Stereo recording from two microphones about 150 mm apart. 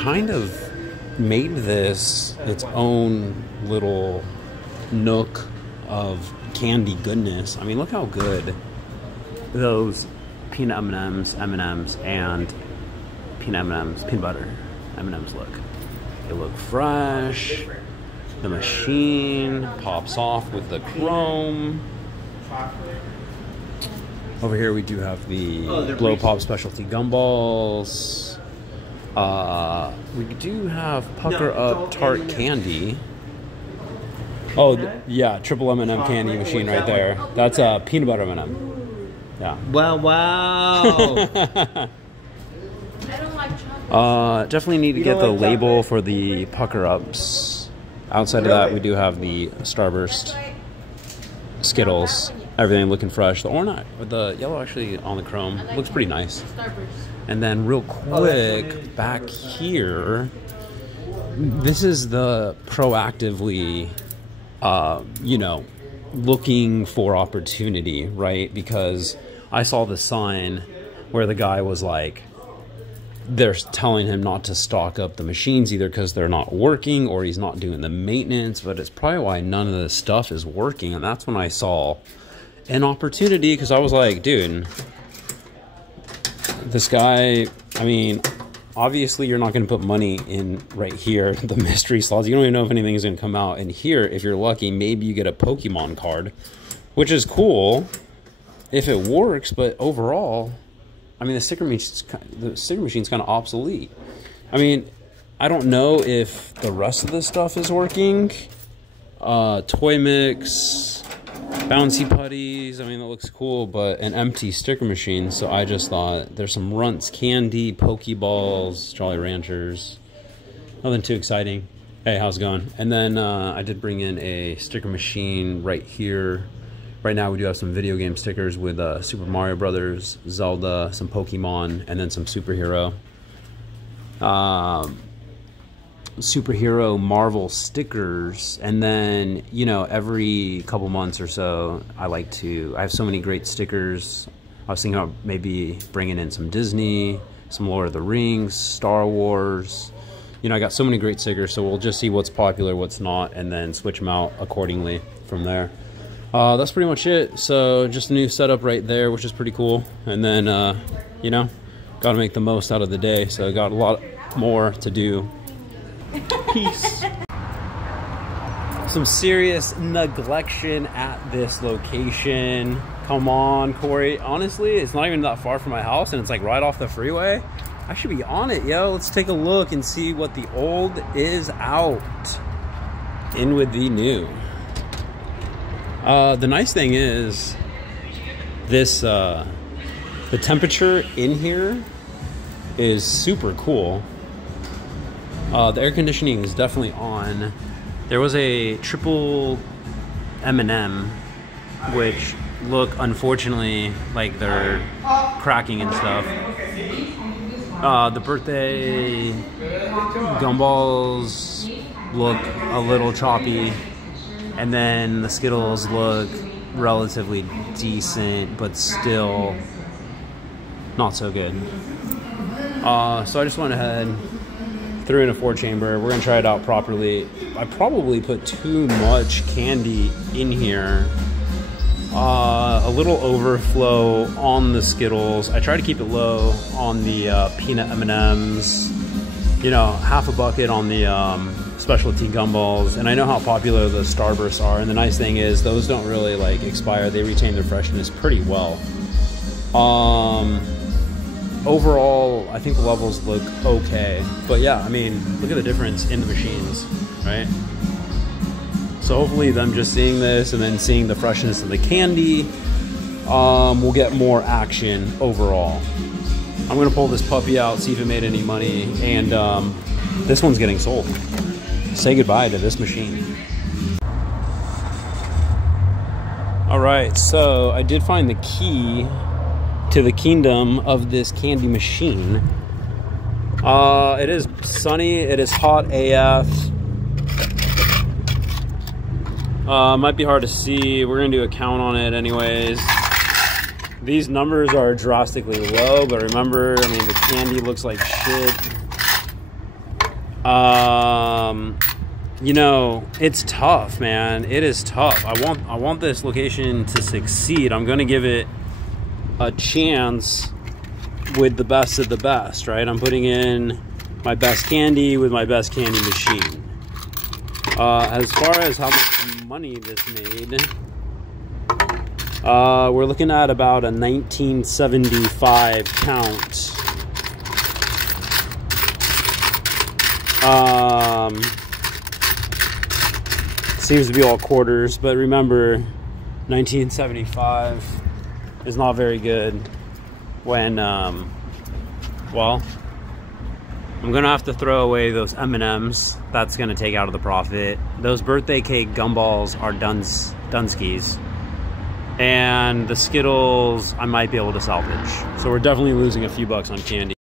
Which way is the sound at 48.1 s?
25° left (ahead or behind).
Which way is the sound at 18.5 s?
10° left (ahead or behind).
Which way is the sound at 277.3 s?
25° left (ahead or behind).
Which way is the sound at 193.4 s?
35° left (ahead or behind).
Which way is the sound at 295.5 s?
65° left (ahead or behind).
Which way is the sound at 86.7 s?
40° left (ahead or behind).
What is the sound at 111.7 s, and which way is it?
Speech, 90° left.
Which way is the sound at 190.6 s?
40° left (ahead or behind).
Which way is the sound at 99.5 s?
30° left (ahead or behind).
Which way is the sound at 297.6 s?
Centre (ahead or behind).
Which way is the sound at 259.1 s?
15° left (ahead or behind).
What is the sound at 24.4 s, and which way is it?
Speech, 20° left (ahead or behind).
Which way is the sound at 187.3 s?
55° left (ahead or behind).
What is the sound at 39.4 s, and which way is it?
Speech, 35° left (ahead or behind).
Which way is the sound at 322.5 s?
10° left (ahead or behind).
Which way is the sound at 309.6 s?
5° left (ahead or behind).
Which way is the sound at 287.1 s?
70° left (ahead or behind).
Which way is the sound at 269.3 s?
25° left (ahead or behind).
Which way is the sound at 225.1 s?
15° left (ahead or behind).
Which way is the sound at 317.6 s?
10° left (ahead or behind).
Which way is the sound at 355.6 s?
30° left (ahead or behind).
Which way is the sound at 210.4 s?
30° left (ahead or behind).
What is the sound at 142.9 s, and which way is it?
Speech, 20° left (ahead or behind).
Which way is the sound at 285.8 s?
5° left (ahead or behind).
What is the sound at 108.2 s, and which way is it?
Speech, 35° left (ahead or behind).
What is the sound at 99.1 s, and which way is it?
Speech, 45° left (ahead or behind).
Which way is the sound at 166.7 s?
10° left (ahead or behind).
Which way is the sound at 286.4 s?
25° left (ahead or behind).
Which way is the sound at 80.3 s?
25° left (ahead or behind).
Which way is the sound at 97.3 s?
35° left (ahead or behind).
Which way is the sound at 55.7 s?
20° left (ahead or behind).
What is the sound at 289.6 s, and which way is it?
Speech, 5° right (ahead or behind).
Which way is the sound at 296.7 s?
30° left (ahead or behind).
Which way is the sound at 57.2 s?
15° left (ahead or behind).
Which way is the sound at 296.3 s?
15° left (ahead or behind).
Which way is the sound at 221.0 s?
25° left (ahead or behind).